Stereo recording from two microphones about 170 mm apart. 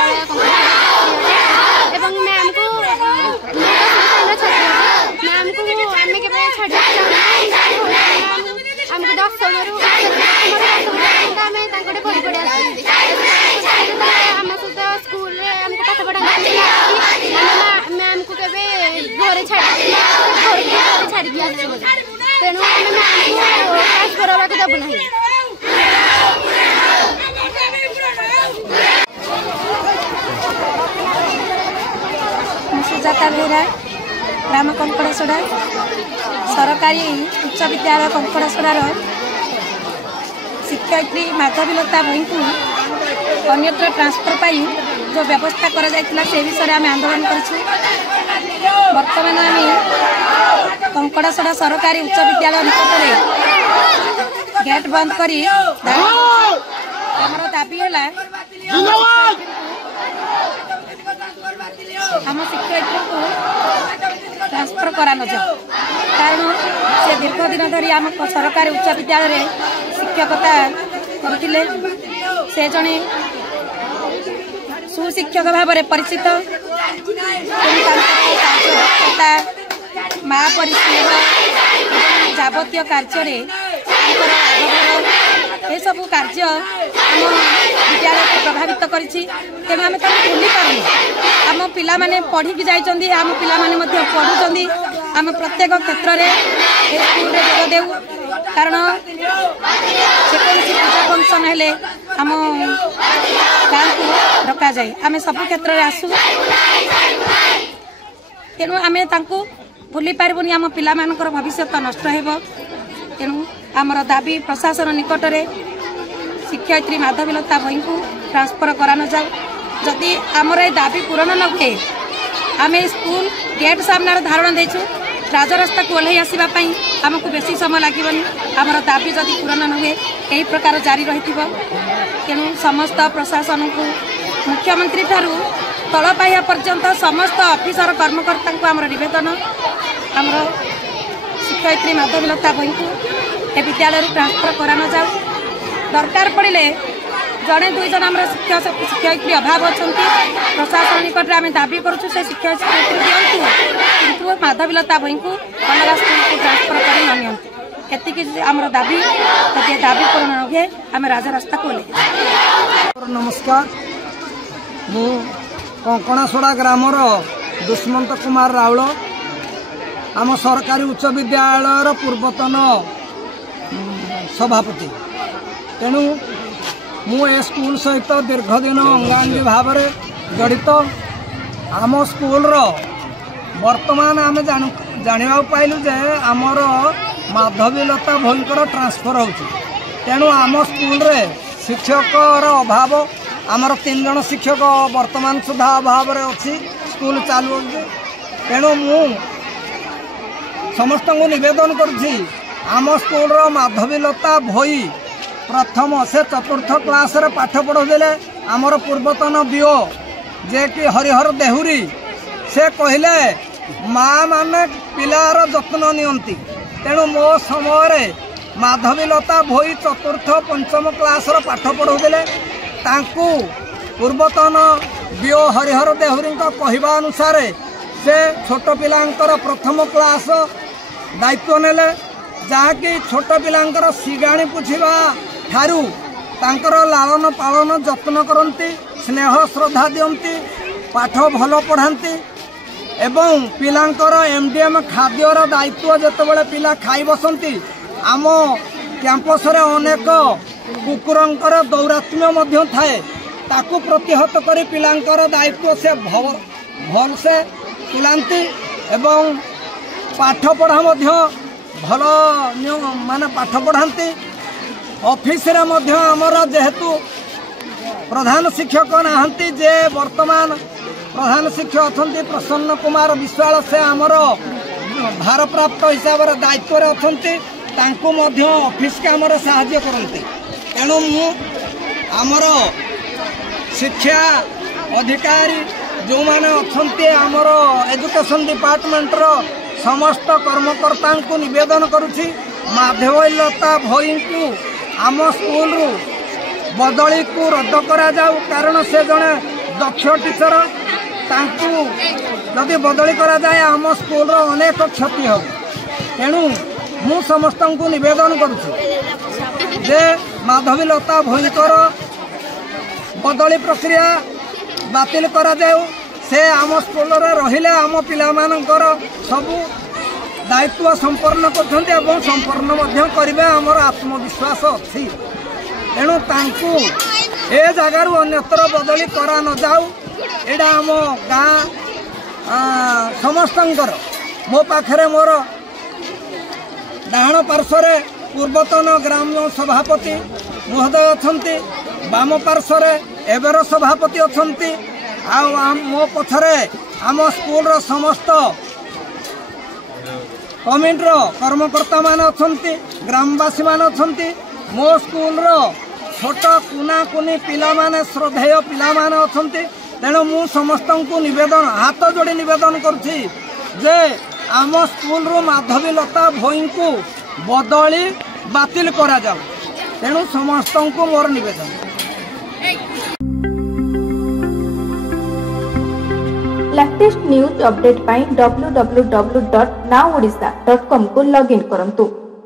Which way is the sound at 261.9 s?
5° left (ahead or behind).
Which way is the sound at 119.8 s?
5° right (ahead or behind).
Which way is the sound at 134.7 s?
5° right (ahead or behind).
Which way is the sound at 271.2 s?
30° right (ahead or behind).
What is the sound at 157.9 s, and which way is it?
Speech, 10° right (ahead or behind).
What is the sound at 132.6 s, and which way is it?
Speech, centre (ahead or behind).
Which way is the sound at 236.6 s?
5° right (ahead or behind).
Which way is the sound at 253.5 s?
45° right (ahead or behind).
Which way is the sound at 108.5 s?
5° right (ahead or behind).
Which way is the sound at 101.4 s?
5° right (ahead or behind).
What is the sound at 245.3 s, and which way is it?
Speech, 10° right (ahead or behind).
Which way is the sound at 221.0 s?
5° right (ahead or behind).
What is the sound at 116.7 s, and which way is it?
A man's voice, 5° right (ahead or behind).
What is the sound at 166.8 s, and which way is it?
Speech, 20° right (ahead or behind).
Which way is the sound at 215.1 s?
5° right (ahead or behind).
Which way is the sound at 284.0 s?
60° right (ahead or behind).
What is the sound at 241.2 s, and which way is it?
Speech, centre (ahead or behind).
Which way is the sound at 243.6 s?
20° right (ahead or behind).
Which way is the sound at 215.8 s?
5° right (ahead or behind).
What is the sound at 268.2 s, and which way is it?
Speech, 5° right (ahead or behind).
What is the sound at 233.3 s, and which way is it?
A man's voice, 45° right (ahead or behind).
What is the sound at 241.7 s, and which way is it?
Speech, 15° left (ahead or behind).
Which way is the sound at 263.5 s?
Centre (ahead or behind).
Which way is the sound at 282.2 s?
50° right (ahead or behind).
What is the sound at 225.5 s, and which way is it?
Speech, centre (ahead or behind).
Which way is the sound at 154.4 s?
10° right (ahead or behind).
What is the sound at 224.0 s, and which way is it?
Speech, 5° right (ahead or behind).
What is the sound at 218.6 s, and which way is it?
Speech, 5° right (ahead or behind).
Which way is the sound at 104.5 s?
5° right (ahead or behind).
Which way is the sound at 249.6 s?
Centre (ahead or behind).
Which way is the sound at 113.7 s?
Centre (ahead or behind).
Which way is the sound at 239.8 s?
15° left (ahead or behind).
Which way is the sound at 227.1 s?
Centre (ahead or behind).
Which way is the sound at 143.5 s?
5° right (ahead or behind).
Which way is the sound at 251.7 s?
10° left (ahead or behind).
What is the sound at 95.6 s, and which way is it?
A man's voice, 5° right (ahead or behind).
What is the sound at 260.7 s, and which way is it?
Speech, 20° right (ahead or behind).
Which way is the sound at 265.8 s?
40° left (ahead or behind).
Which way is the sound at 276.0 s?
55° right (ahead or behind).